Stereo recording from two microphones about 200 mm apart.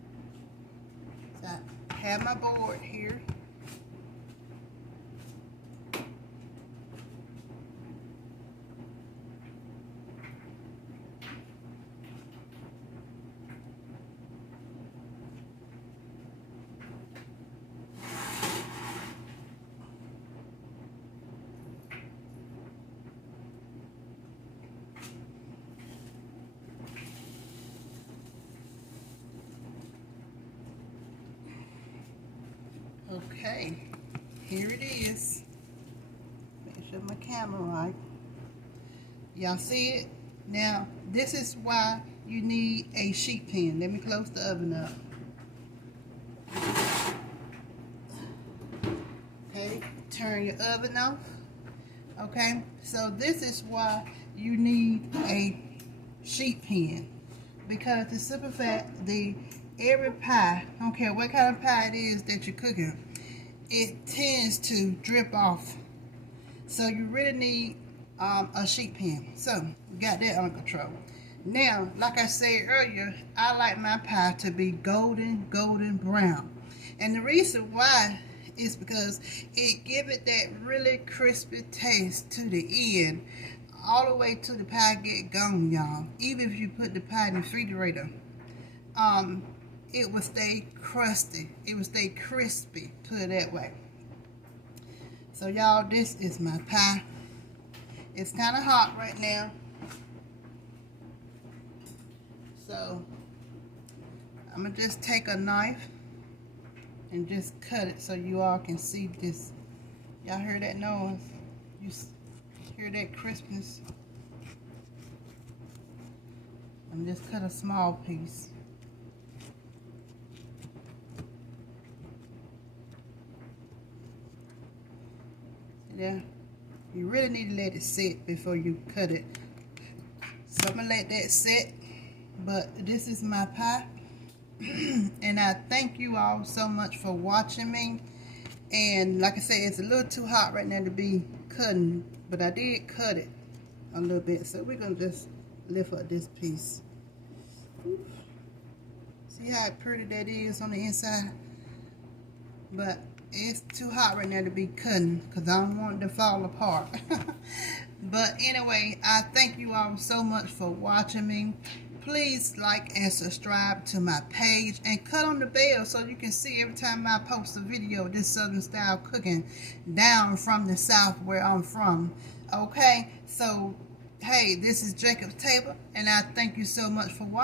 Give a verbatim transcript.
So I have my board here. Okay, here it is. Make sure my camera right. Y'all see it? Now, this is why you need a sheet pan. Let me close the oven up. Okay, turn your oven off. Okay, so this is why you need a sheet pan. Because the simple fact, the every pie, I don't care what kind of pie it is that you're cooking, it tends to drip off. So you really need um, a sheet pan. So we got that under control. Now, like I said earlier, I like my pie to be golden, golden brown. And the reason why is because it gives it that really crispy taste to the end, all the way to the pie get gone, y'all. Even if you put the pie in the refrigerator, um, it will stay crusty. It will stay crispy, put it that way. So y'all, this is my pie. It's kind of hot right now. So I'm gonna just take a knife and just cut it so you all can see this. Y'all hear that noise? You hear that crispness? I'm just cut a small piece. Yeah, you really need to let it sit before you cut it. So I'm gonna let that sit. But this is my pie. And I thank you all so much for watching me. And like I said, it's a little too hot right now to be cutting, but I did cut it a little bit. So we're gonna just lift up this piece. See how pretty that is on the inside? But it's too hot right now to be cutting because I don't want it to fall apart. But anyway, I thank you all so much for watching me. Please like and subscribe to my page and cut on the bell so you can see every time I post a video of this Southern style cooking down from the South where I'm from. Okay, so hey, this is Jacob's Table, and I thank you so much for watching.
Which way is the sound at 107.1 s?
50° right (ahead or behind).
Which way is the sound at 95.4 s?
45° right (ahead or behind).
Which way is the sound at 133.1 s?
50° right (ahead or behind).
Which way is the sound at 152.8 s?
50° right (ahead or behind).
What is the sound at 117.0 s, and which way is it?
Speech, 50° right (ahead or behind).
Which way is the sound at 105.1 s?
50° right (ahead or behind).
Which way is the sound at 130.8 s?
50° right (ahead or behind).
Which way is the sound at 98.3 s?
50° right (ahead or behind).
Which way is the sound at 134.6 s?
50° right (ahead or behind).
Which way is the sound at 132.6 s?
50° right (ahead or behind).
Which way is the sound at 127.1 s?
45° right (ahead or behind).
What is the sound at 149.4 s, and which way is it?
A woman's voice, 45° right (ahead or behind).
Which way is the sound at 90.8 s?
50° right (ahead or behind).